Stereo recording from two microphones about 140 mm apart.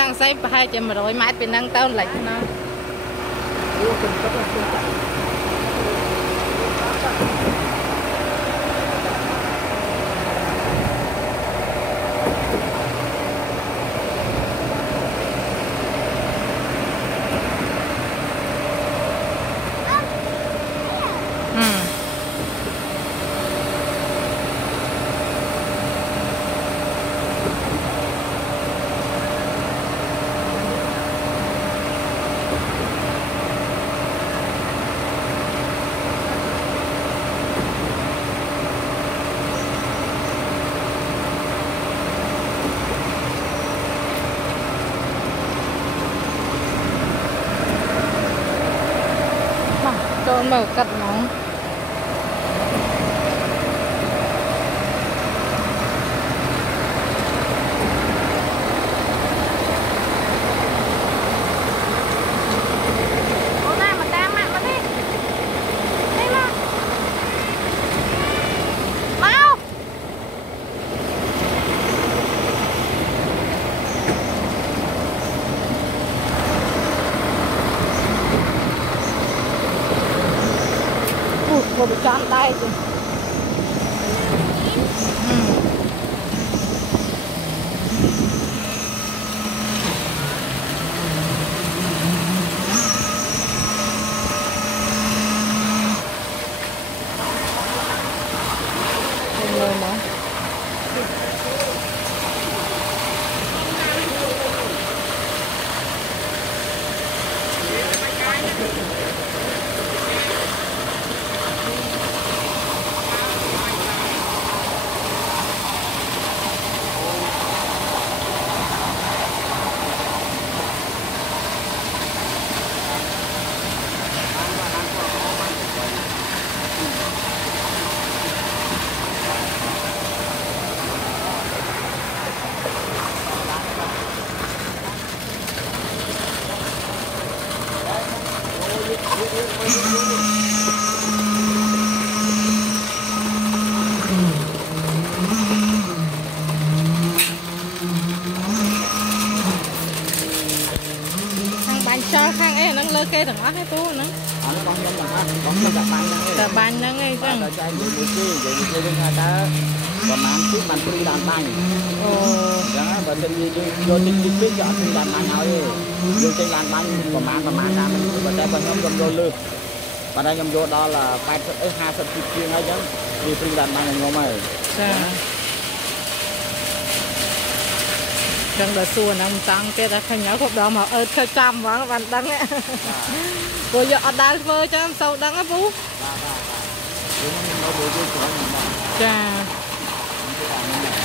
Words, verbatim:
đang xây hai trăm mà rồi mát bên đang tao lạnh nó con màu cắt nóng một bị chán tay chứ. Ừ. Cho khang ấy nó lơ kê thằng ớt hết tú nữa. Nó con nhân thằng ớt, con nhân cả ban nữa. Cả ban nữa ngay chứ. Nó chạy một buổi chiều, vậy thì chơi với ta còn mà ăn chút mình free đàn bánh. Ồ. Đó, và tình gì vô tình gì biết cho free đàn bánh nào đi. Vô chơi đàn bánh còn mà còn mà ra mình và tay bên nhóm gồm vô lư. Và đây nhóm vô đó là hai mươi chiên ấy chứ. Vì free đàn bánh nhóm mày. Sao? Đang đợi xua nằm tăng cái đã khăn nhớ khúc đó mà ơi khơi trăm quá các bạn đăng ấy. Rồi giờ ở đây vơ cho em sâu đăng á Phú. Chà.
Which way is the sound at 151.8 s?
40° left (ahead or behind).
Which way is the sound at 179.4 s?
55° left (ahead or behind).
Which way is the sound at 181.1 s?
40° left (ahead or behind).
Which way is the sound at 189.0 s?
40° left (ahead or behind).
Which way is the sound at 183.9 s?
40° left (ahead or behind).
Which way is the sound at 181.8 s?
15° left (ahead or behind).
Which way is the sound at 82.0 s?
30° right (ahead or behind).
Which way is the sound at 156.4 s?
55° left (ahead or behind).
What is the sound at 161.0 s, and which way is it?
Speech, 40° left (ahead or behind).